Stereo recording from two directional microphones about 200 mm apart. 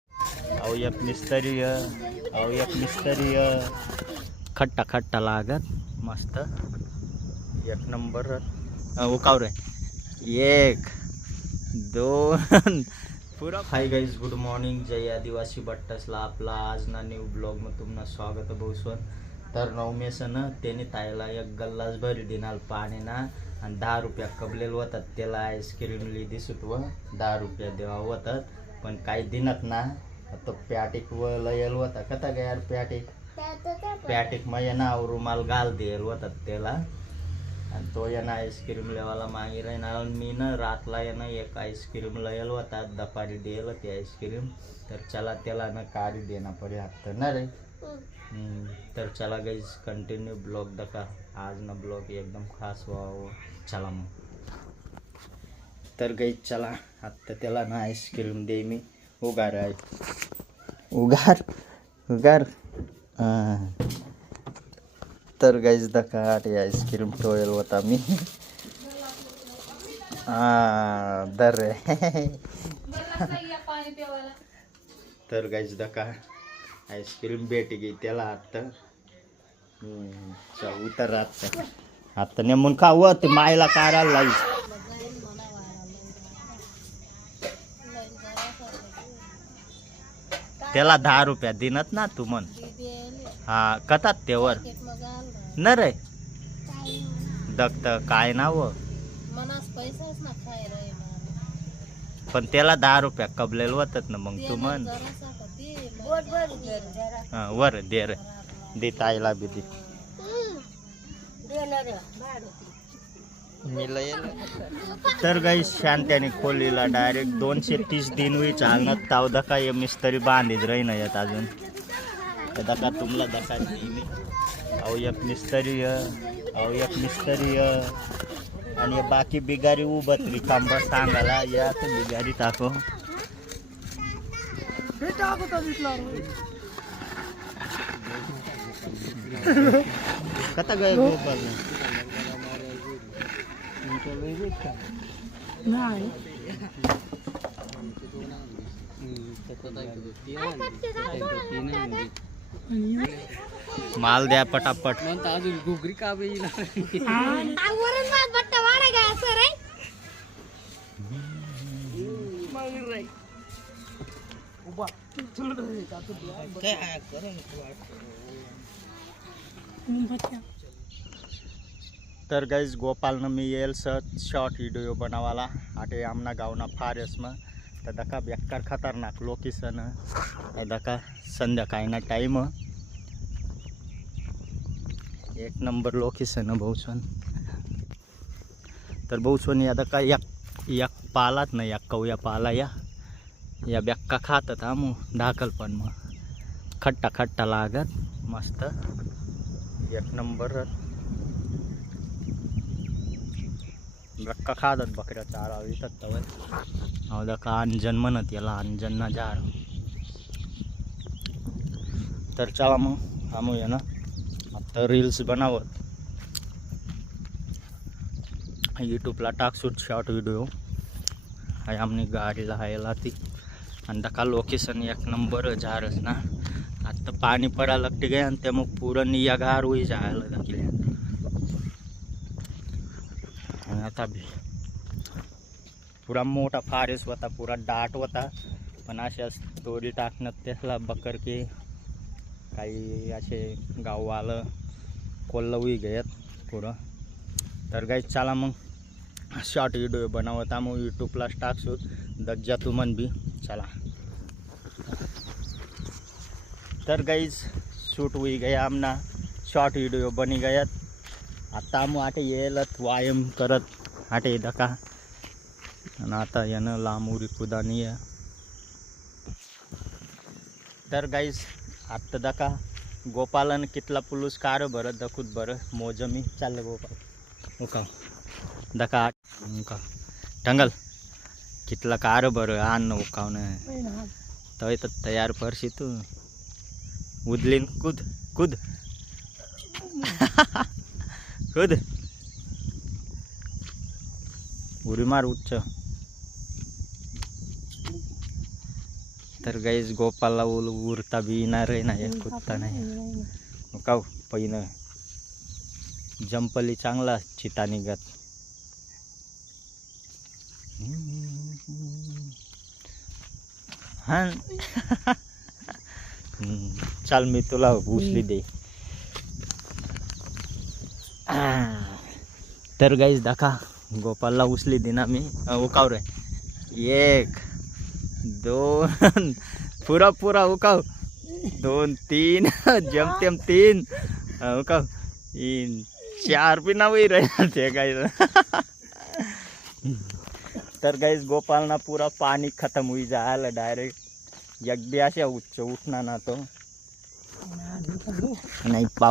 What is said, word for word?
आउ एक मिस्त्री आउ एक मिस्त्री खट्टा खट्टा लागत मस्त एक नंबर वो काव रे एक दोन पूरा। हाय गाइज, गुड मॉर्निंग, जय आदिवासी भट्टसला आपला आज ना न्यू ब्लॉगમાં तुमनं स्वागत बहुस्वन. तर नवमेसन त्याने ताईला एक गल्लास भरी दिनाल पाणीना आणि दहा रुपया कबलेल होतात. त्याला आईस्क्रीम ली दिसत व दहा रुपया देवा होतात पण काही दिनत ना. तो प्याटिक व लयल होता कथा ग यार प्याटिक प्याटिक मध्ये ना रुमाल घाल देल होतात त्याला आणि तो यानं आईस्क्रीम लेवाला मागी राहणार. मी ना रातला यानं एक आईस्क्रीम लयल होता दपारी देल होती आईस्क्रीम. तर चला त्याला ना कारी देना पडे हफ्ता ना रे. तर चला गाइज कंटिन्यू ब्लॉग दका. आज ना ब्लॉग एकदम खास व्हावं. चला मग तर गाइज चला आता त्याला ना आईस्क्रीम दे. मी उगार आहे उगार उगार तर गाइज दका आईस्क्रीम टोयल होता मी दर तर गाइज दका आईस्क्रीम भेट गई त्याला आता चल उतर आता आता नेमून खाऊ ते मायला काढायला लागली. त्याला दहा रुपया दिनत ना तू मन हा कतात तेवर न रे दक्त काय नाव पण त्याला दहा रुपया कबलेल होतात ना मग तू मन वर दे रे दे ताईला बी दे. तर गाइस शांत्याने खोलीला डायरेक्ट दोनशे तीस दिन वी चालत ताव दका ये मिस्त्री बांधीच रही ना येत अजून दका तुमला दका अहो एक मिस्त्री अहो एक मिस्त्री आणि बाकी बिगारी उभतली कांबा सांगाला या तर बिगारी टाको कता गए गोपाल नाही माल द्या पटापट. अजून घुगरी का तर गाइज गोपालनं मी येईल सर शॉर्ट व्हिडिओ बनवाला आटे आमना गावना फारेसमा. तर दका बेकार खतरनाक लोकेशन दका संध्याकाळीना टाईम एक नंबर लोकेशन बहुसन. तर बहुसन या दका एक एक पालात ना या कवया पाला या या बेक्का खातात हा मग धाकल पण मग खट्टा खट्टा लागत मस्त एक नंबर बेक्का खातात बकऱ्या चारा येतात तवर अवदा का अंजन म्हणत याला अंजनना झाड. तर चला मग थांबूया ना आता रील्स बनावत यूट्यूबला टाकसूट शॉर्ट व्हिडिओ हाय आमनी गाडीला हायला ती आणि का लोकेशन एक नंबर झाडच ना. आता पाणी पडा लागते काय आणि त्या मग पुरण या गार होई जायला दाखिले आणि आता भी पुरा मोठा फारेस होता पुरा दाट होता पण अशा स्टोरी टाकण्यात त्याला बकर की काही असे गाववालं कोल्हवी घेत पुरं. तर काही चला मग शॉर्ट व्हिडिओ बनवता मग यूट्यूबला टाकसू दज्जा तुमन बी चला. तर गाइज शूट हुई गया आमना शॉर्ट व्हिडिओ बनी गयात. आता आम आटे येलत व्यायाम करत आटे दका आणि आता यानं लांबुरी कुदानी आहे. तर गाइज आता दका गोपालन कितला पुलूस कार बरं दखूत बरं मोज मी चाललं गोपाल ओका दका ओका टंगल कितला कार बरं आण ओकावन तय तर तयार परशी तू उदलीन कूद कूद कूद उरी मार उच्च. तर गाइज गोपाला उरता भी येणार नाही कुत्ता नाही का पहिनं जंपली चांगला चिता निघत. हा चाल मी तुला उचली दे. तर गाइज दाखा गोपालला उचली देना मी उकाव रे एक दोन पूरा पूरा उकाव दोन तीन जमतेम तीन उकाव तीन चार भी ना वही रहे गाइज. तर गाइज गोपाल ना पूरा पानी खत्म हुई जाएगा डायरेक्ट एक भी असे उच्च उठना ना तो नहीं पा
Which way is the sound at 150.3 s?
5° left (ahead or behind).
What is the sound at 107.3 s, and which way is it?
Speech, 5° right (ahead or behind).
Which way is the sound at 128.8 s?
40° left (ahead or behind).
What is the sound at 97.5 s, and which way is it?
Speech, 10° right (ahead or behind).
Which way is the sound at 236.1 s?
10° left (ahead or behind).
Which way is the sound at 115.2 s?
15° left (ahead or behind).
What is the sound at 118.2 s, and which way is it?
Speech, 50° left (ahead or behind).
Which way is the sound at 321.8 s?
30° right (ahead or behind).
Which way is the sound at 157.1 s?
5° left (ahead or behind).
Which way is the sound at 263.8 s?
10° right (ahead or behind).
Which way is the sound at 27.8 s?
10° left (ahead or behind).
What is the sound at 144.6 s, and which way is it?
Roaring cats, 30° right (ahead or behind).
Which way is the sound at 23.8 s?
10° left (ahead or behind).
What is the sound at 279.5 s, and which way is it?
Speech, centre (ahead or behind).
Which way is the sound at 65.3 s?
5° right (ahead or behind).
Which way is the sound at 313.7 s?
Centre (ahead or behind).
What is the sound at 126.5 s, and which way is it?
Speech, 35° left (ahead or behind).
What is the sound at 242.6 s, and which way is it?
Speech, 10° left (ahead or behind).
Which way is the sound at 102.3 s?
5° right (ahead or behind).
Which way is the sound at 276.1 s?
15° left (ahead or behind).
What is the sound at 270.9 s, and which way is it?
Speech, centre (ahead or behind).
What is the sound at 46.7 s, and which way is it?
Speech, 5° left (ahead or behind).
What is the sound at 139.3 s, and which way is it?
Speech, 50° left (ahead or behind).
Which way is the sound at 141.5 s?
60° right (ahead or behind).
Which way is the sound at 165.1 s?
Centre (ahead or behind).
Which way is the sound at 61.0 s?
20° right (ahead or behind).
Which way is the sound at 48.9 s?
10° left (ahead or behind).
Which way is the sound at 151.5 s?
45° left (ahead or behind).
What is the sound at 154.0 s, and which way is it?
Speech, centre (ahead or behind).